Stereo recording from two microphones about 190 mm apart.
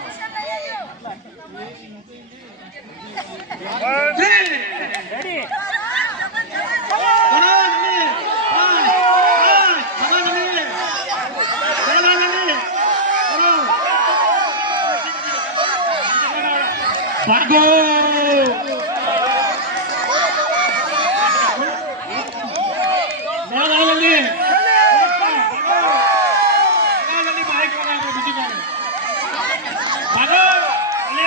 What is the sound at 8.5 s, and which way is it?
Run, 50° right (ahead or behind).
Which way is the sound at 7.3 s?
50° right (ahead or behind).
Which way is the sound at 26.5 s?
55° right (ahead or behind).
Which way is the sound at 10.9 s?
25° right (ahead or behind).